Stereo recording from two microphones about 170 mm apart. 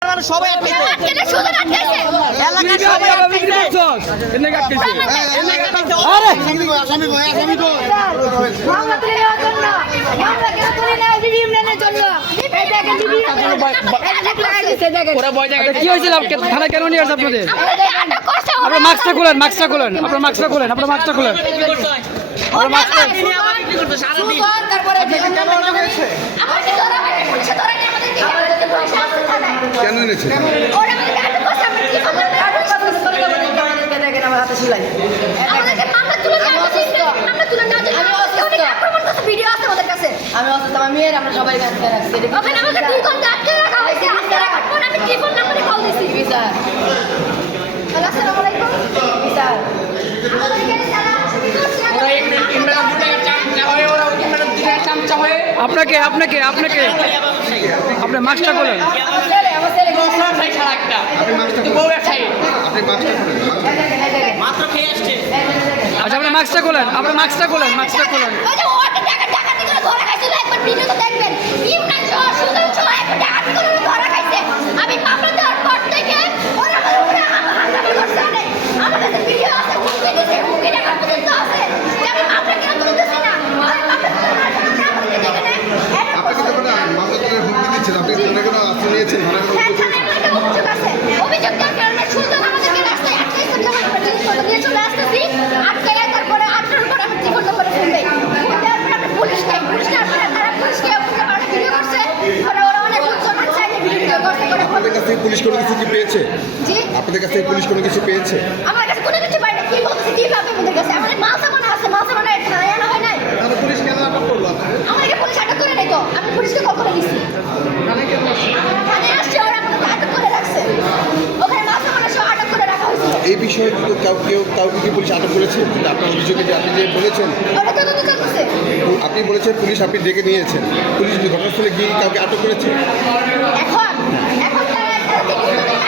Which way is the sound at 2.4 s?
15° left (ahead or behind).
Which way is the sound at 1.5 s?
5° left (ahead or behind).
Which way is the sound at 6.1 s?
25° right (ahead or behind).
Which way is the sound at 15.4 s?
35° right (ahead or behind).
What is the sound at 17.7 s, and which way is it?
Speech, 10° left (ahead or behind).